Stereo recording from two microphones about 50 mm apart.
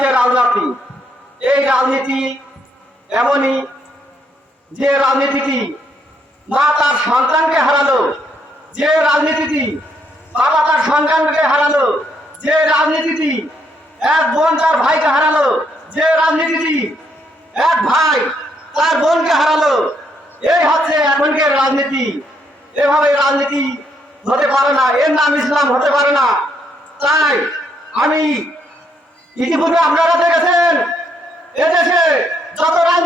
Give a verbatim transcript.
রাজনীতি এই রাজনীতি এমনই যে রাজনীতিটি মা তার সন্তানকে হারালো, যে রাজনীতিটি বাবা তার সন্তানকে হারালো, যে রাজনীতিটি এক বোন তার ভাইকে হারালো, যে রাজনীতিটি এক ভাই তার বোনকে হারালো, এই হচ্ছে এখনকার রাজনীতি। এভাবে রাজনীতি হতে পারে না, এর নাম ইসলাম হতে পারে না। তাই আমি ইতিপূর্বে আপনারা দেখেছেন এদেশে যত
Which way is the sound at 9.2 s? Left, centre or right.
Right.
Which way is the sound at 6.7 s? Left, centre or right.
Centre.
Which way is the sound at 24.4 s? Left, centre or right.
Centre.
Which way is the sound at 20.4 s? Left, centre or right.
Centre.